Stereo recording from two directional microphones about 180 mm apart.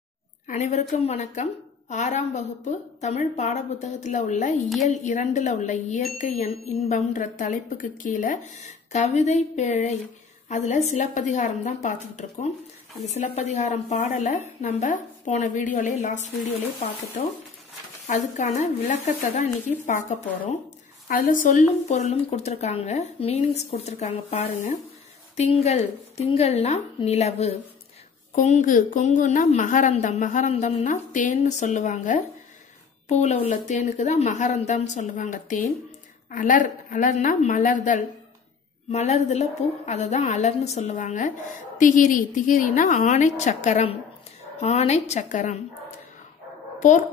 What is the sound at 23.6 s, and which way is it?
A woman's voice, 40° left (ahead or behind).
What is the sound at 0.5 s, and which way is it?
A woman's voice, 40° left (ahead or behind).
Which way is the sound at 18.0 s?
40° left (ahead or behind).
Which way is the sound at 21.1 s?
50° left (ahead or behind).